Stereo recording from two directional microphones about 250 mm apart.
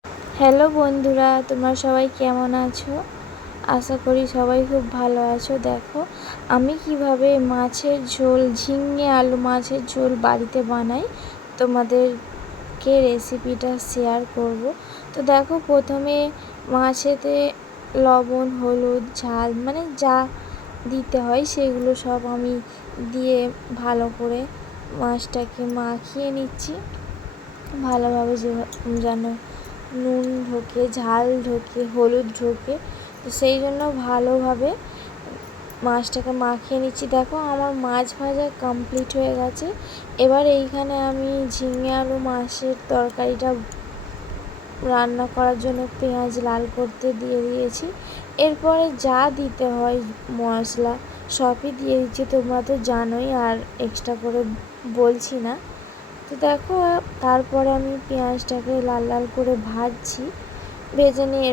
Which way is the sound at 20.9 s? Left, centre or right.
Centre.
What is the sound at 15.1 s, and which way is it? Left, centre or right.
Speech, centre.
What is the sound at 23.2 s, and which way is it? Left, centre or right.
Speech, centre.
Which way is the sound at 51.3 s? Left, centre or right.
Centre.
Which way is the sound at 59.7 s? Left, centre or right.
Centre.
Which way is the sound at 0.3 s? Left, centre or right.
Centre.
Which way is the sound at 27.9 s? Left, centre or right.
Centre.